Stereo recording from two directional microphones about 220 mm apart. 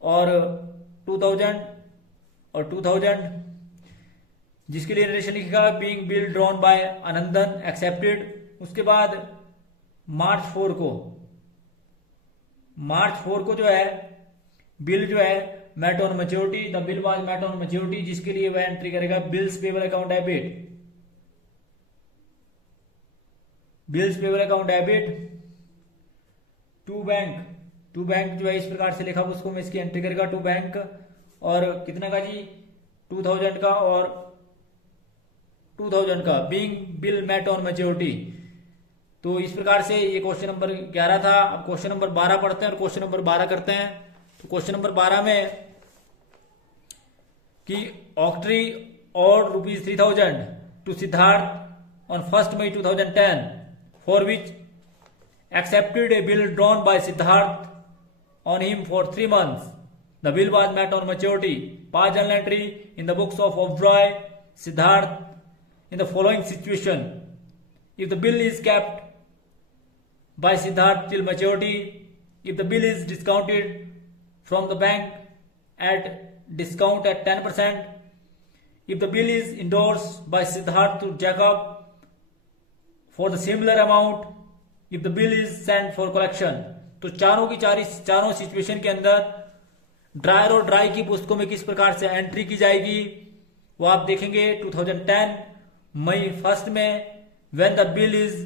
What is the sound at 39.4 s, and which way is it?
A man's voice, 50° left (ahead or behind).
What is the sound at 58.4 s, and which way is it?
A man's voice, 50° left (ahead or behind).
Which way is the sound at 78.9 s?
45° left (ahead or behind).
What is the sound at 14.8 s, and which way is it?
A man's voice, 45° left (ahead or behind).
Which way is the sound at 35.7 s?
45° left (ahead or behind).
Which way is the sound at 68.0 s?
45° left (ahead or behind).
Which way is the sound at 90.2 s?
55° left (ahead or behind).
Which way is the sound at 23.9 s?
45° left (ahead or behind).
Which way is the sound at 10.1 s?
45° left (ahead or behind).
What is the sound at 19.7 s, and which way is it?
A man's voice, 40° left (ahead or behind).